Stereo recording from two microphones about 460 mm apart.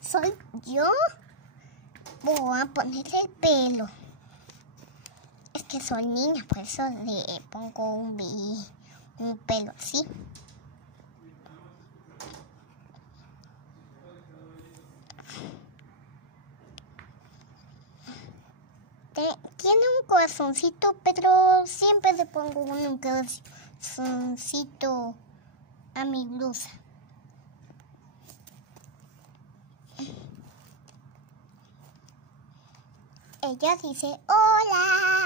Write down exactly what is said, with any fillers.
Soy yo. Voy a ponerle el pelo. Es que soy niña, por eso le pongo un, un pelo así. Tiene un corazoncito, pero siempre le pongo un corazoncito a mi blusa. Ella dice, hola.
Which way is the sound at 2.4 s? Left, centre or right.
Left.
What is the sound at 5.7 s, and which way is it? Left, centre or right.
A woman's voice, left.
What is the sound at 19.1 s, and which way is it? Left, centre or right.
A child's voice, left.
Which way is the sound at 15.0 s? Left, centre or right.
Left.